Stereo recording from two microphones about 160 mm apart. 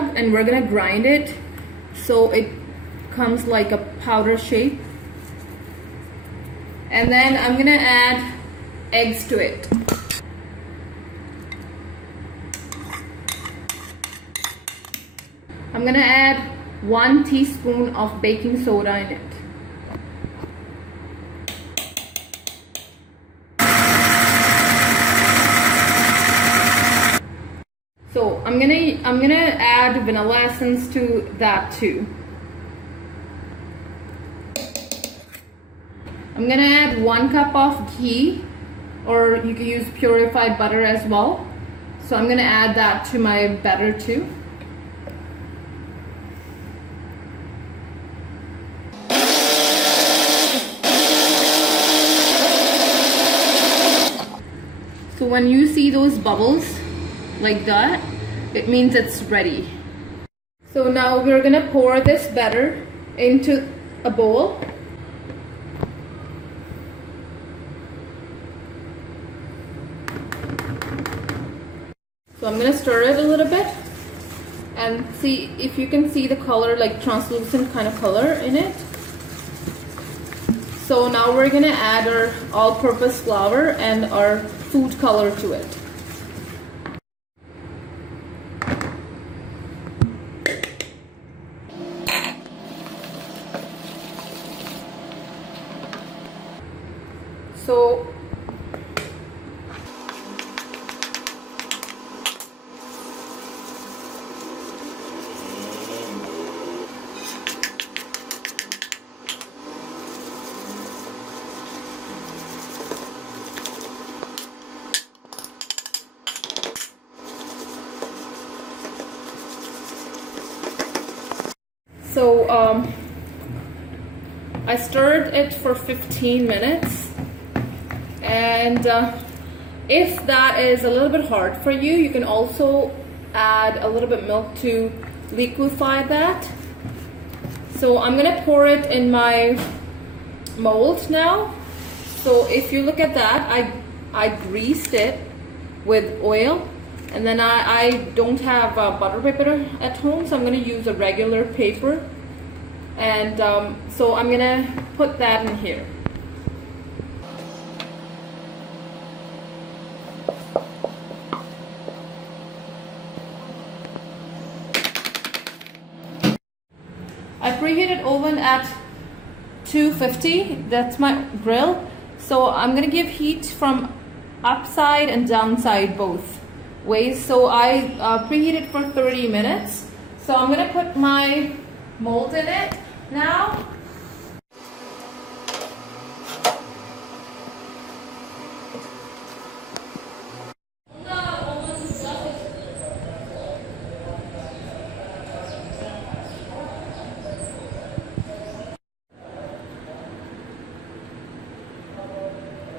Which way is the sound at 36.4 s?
60° right (ahead or behind).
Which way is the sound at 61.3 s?
5° right (ahead or behind).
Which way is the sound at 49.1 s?
Centre (ahead or behind).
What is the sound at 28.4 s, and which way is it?
A woman's voice, 55° right (ahead or behind).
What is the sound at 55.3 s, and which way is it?
A woman's voice, 50° right (ahead or behind).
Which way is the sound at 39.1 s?
45° right (ahead or behind).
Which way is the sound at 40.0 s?
60° right (ahead or behind).